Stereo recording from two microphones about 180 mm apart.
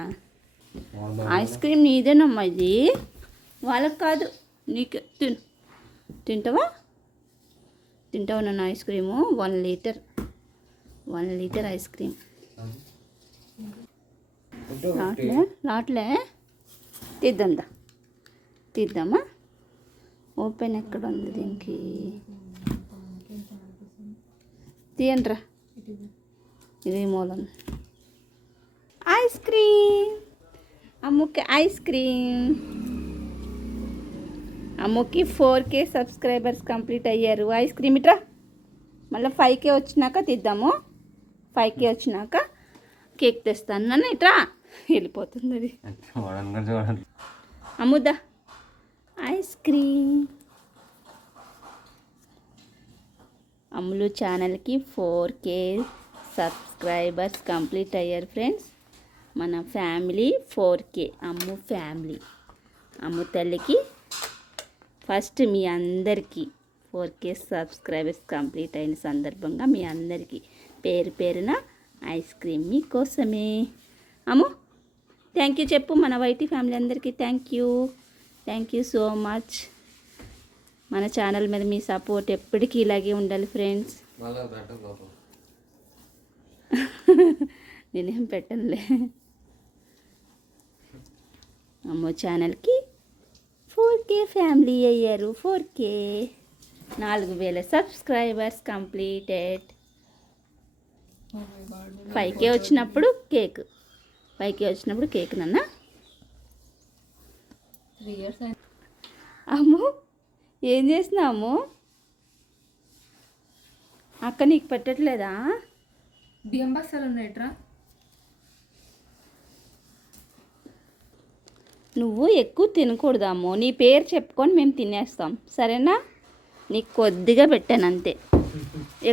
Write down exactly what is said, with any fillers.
Ice cream నీదేనమ్మా, ఇది వాళ్ళకి కాదు, నీకు. తిను, తింటావా తింటావా నన్ను? Ice cream one litre one litre ice cream. రాట్లే రాట్లే తీద్దాందా, తీద్దామా? ఓపెన్ ఎక్కడ ఉంది దీనికి? తీయండిరా, ఇది మూలం. Ice cream అమ్ముకి, ice cream. అమ్ముకి four K subscribers complete అయ్యారు. ఐస్ క్రీమ్ ఇట్రా, మళ్ళీ ఫైవ్ కే వచ్చినాక తీద్దాము. ఫైవ్ కే వచ్చినాక కేక్ తెస్తాను. నన్ను ఇట్రా, వెళ్ళిపోతుంది అది. అమ్ముద్దా ఐస్ క్రీమ్. అమ్ములు ఛానల్కి ఫోర్ కే సబ్స్క్రైబర్స్ కంప్లీట్ అయ్యారు ఫ్రెండ్స్. మన ఫ్యామిలీ ఫోర్ కే, అమ్ము ఫ్యామిలీ. అమ్ము తల్లికి ఫస్ట్ మీ అందరికీ ఫోర్ కే సబ్స్క్రైబర్స్ కంప్లీట్ అయిన సందర్భంగా మీ అందరికీ పేరు పేరున ఐస్ క్రీమ్ మీకోసమే. అమ్ము థ్యాంక్ యూ చెప్పు మన వైటీ ఫ్యామిలీ అందరికీ. Thank you thank you so much. మన ఛానల్ మీద మీ సపోర్ట్ ఎప్పటికీ ఇలాగే ఉండాలి ఫ్రెండ్స్. నేనేం పెట్టనులే. అమ్మో ఛానల్కి ఫోర్ కే ఫ్యామిలీ అయ్యారు. ఫోర్ కే నాలుగు వేల సబ్స్క్రైబర్స్ కంప్లీటెడ్. ఫైవ్ కే వచ్చినప్పుడు కేక్, ఫైవ్ కే వచ్చినప్పుడు కేక్ నాన్న. త్రీ ఇయర్స్ అమ్మో ఏం చేసినాము? అక్క నీకు పెట్టట్లేదా? బియ్యం బస్తాలు ఉన్నాయిట్రా. నువ్వు ఎక్కువ తినకూడదాము. నీ పేరు చెప్పుకొని మేము తినేస్తాం, సరేనా? నీకు కొద్దిగా పెట్టాను అంతే.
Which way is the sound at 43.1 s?
5° right (ahead or behind).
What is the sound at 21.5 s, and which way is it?
Dog, 5° right (ahead or behind).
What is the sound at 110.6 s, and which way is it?
Speech, 5° right (ahead or behind).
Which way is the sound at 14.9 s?
10° right (ahead or behind).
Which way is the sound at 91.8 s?
Centre (ahead or behind).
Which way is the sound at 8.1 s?
Centre (ahead or behind).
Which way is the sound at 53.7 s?
Centre (ahead or behind).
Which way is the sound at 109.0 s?
5° right (ahead or behind).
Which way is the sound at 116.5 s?
70° left (ahead or behind).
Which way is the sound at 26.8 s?
Centre (ahead or behind).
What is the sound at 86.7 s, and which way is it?
Speech, centre (ahead or behind).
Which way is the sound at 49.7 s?
15° left (ahead or behind).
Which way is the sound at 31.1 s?
5° right (ahead or behind).